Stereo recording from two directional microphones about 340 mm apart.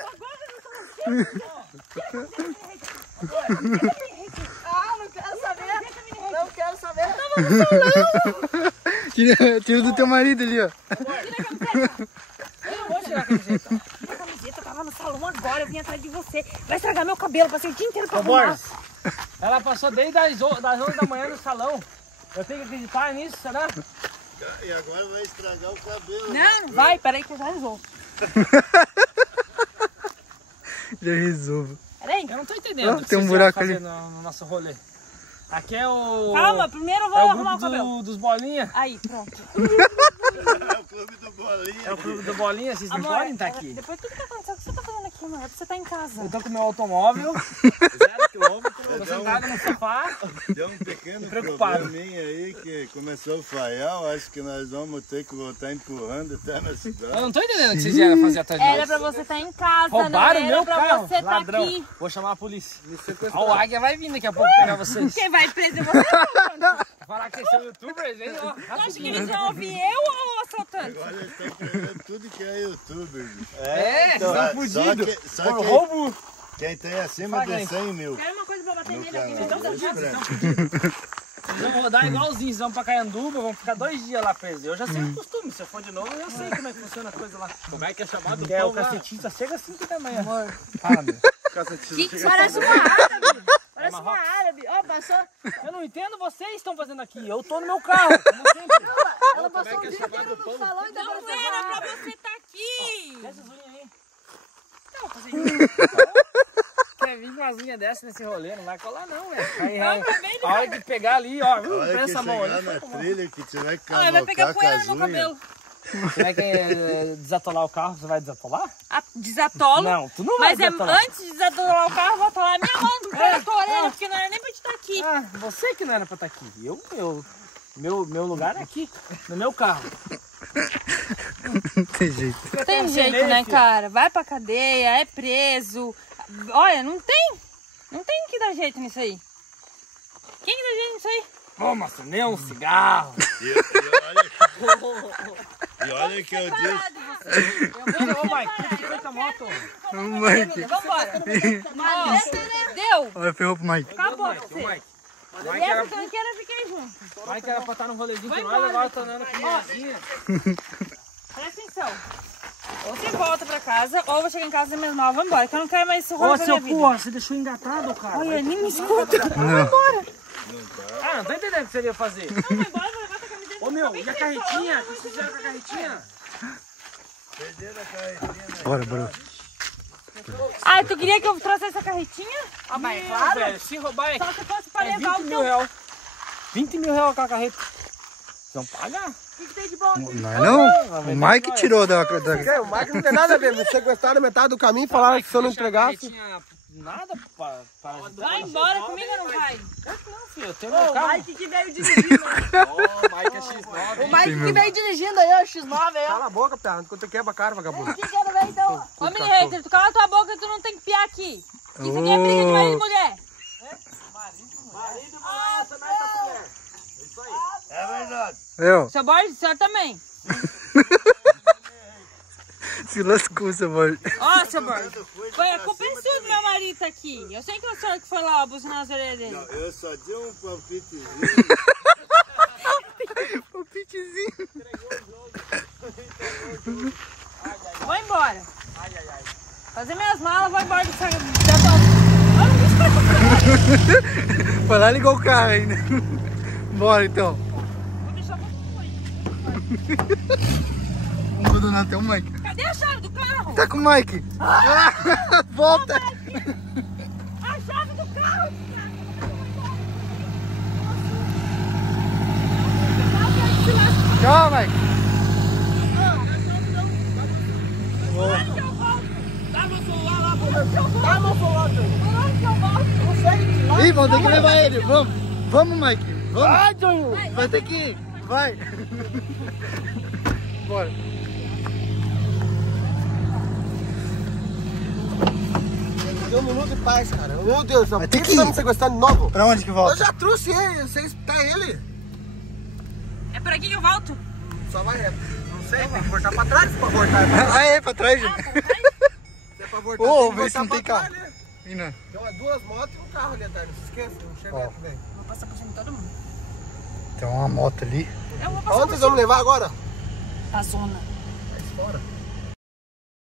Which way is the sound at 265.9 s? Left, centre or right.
Right.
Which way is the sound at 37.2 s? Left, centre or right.
Centre.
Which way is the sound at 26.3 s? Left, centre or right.
Left.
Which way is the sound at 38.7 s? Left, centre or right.
Left.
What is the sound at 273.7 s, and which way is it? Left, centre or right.
Speech, centre.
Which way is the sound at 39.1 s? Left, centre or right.
Centre.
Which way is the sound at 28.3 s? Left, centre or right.
Centre.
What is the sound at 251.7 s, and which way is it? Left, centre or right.
Speech, centre.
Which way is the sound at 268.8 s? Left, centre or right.
Right.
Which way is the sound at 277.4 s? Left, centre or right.
Centre.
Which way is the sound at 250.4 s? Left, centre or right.
Left.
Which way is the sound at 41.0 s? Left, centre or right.
Right.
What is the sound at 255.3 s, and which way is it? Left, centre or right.
Speech, centre.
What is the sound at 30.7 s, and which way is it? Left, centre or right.
Speech, centre.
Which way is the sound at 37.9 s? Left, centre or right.
Centre.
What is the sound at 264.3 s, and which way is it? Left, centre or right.
Vehicle, centre.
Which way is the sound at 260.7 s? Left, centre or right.
Centre.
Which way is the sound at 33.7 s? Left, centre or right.
Centre.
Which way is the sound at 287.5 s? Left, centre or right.
Centre.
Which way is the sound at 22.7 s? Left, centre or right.
Centre.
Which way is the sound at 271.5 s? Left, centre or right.
Right.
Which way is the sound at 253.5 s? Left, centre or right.
Centre.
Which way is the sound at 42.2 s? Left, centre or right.
Centre.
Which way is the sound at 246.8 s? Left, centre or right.
Centre.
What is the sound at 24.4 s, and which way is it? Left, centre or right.
Speech, right.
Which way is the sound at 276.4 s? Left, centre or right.
Right.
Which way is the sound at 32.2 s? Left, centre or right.
Centre.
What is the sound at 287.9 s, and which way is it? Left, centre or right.
Speech, centre.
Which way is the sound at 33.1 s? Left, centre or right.
Centre.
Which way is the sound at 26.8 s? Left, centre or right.
Centre.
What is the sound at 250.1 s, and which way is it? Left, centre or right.
Speech, centre.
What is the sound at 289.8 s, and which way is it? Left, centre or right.
Speech, right.